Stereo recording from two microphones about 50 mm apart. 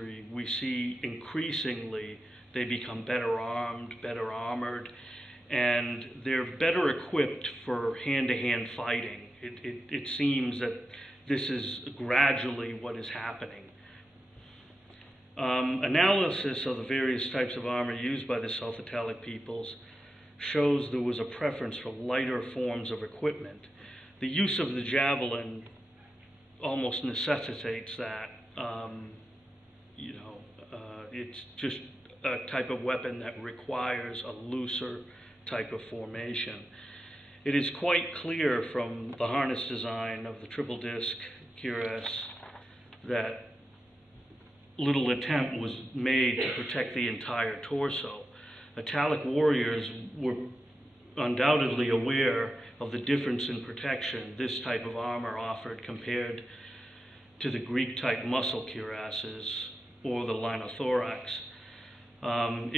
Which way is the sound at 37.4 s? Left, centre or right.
Centre.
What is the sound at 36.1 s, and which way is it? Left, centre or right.
A man's voice, centre.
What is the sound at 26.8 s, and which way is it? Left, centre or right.
A man's voice, centre.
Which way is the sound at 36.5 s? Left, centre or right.
Left.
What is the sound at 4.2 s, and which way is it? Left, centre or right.
Mantra, left.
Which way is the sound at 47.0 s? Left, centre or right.
Centre.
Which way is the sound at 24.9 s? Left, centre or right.
Left.